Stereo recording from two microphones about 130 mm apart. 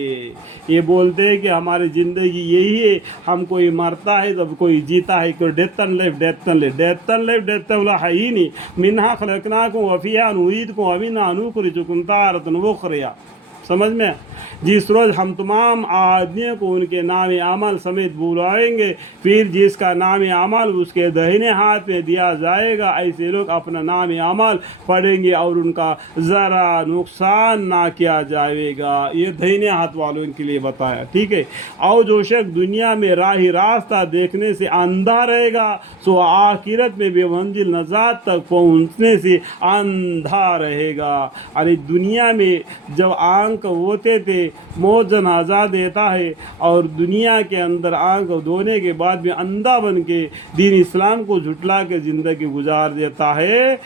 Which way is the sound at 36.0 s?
50° right (ahead or behind).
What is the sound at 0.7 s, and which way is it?
Speech, 50° right (ahead or behind).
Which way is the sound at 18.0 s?
50° right (ahead or behind).